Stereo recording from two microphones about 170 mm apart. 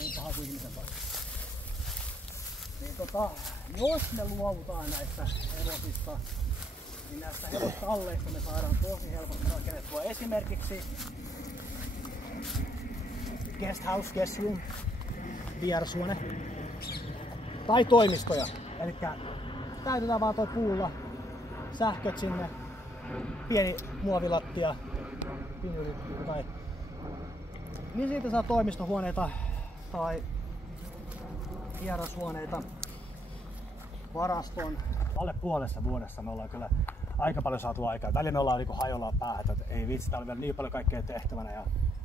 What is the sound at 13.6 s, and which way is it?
Speech, 20° left (ahead or behind).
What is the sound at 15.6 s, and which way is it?
Speech, 25° left (ahead or behind).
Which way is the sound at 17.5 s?
30° left (ahead or behind).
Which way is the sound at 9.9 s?
10° left (ahead or behind).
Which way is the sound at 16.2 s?
45° left (ahead or behind).